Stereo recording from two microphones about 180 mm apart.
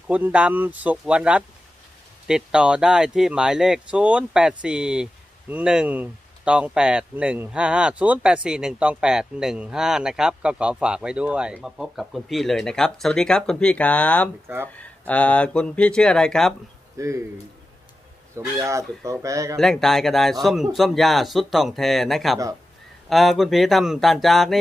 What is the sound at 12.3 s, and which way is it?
Speech, centre (ahead or behind).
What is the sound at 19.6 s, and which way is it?
Speech, centre (ahead or behind).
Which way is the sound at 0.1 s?
5° right (ahead or behind).